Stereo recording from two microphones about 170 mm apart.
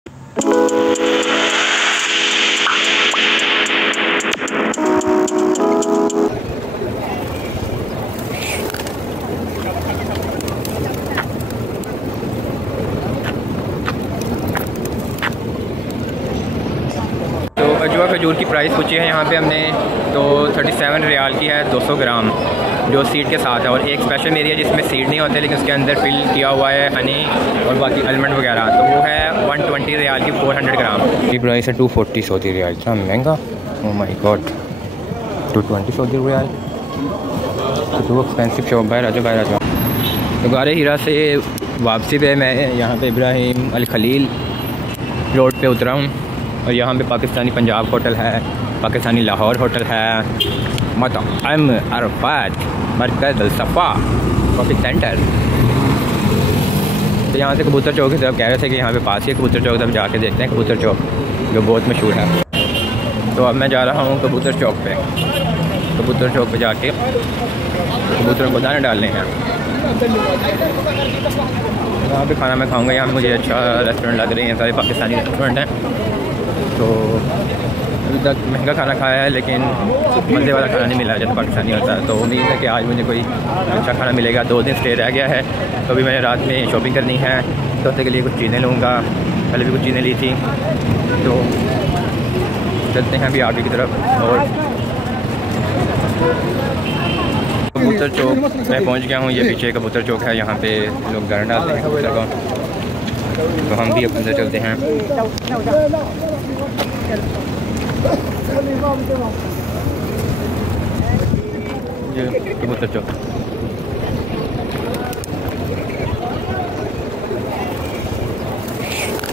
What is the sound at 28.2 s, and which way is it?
Speech, 10° left (ahead or behind).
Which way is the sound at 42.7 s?
35° left (ahead or behind).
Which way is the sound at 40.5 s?
5° left (ahead or behind).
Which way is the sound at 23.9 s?
10° left (ahead or behind).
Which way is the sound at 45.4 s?
5° left (ahead or behind).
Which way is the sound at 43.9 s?
15° left (ahead or behind).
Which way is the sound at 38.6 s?
5° left (ahead or behind).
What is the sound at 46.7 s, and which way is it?
Speech, 10° right (ahead or behind).